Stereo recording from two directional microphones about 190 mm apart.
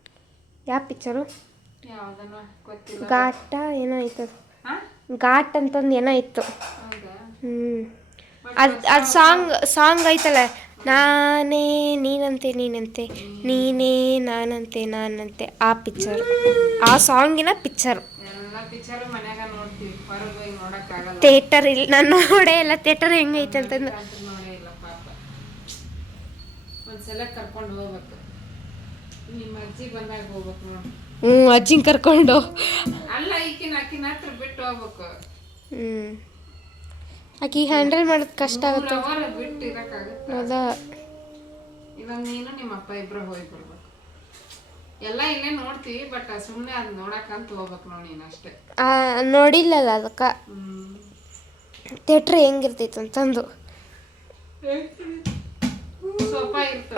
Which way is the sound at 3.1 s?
10° right (ahead or behind).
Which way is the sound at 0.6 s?
10° right (ahead or behind).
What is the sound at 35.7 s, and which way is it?
A woman's voice, 20° left (ahead or behind).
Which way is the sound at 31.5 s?
35° left (ahead or behind).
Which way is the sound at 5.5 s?
5° left (ahead or behind).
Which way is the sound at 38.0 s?
20° left (ahead or behind).